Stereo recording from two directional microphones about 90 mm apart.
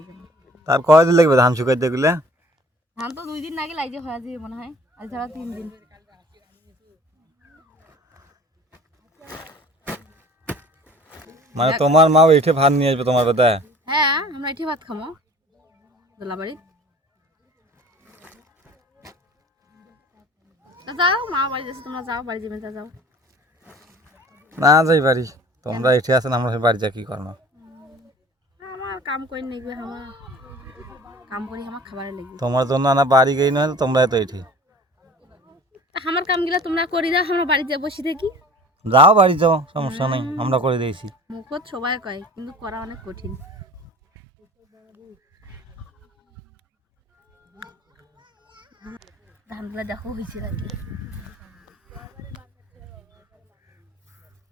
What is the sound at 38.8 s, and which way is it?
A man's voice, 90° right.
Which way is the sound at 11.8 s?
90° right.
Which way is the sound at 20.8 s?
65° right (ahead or behind).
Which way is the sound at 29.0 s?
60° right (ahead or behind).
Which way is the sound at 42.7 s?
40° right (ahead or behind).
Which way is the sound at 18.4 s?
30° right (ahead or behind).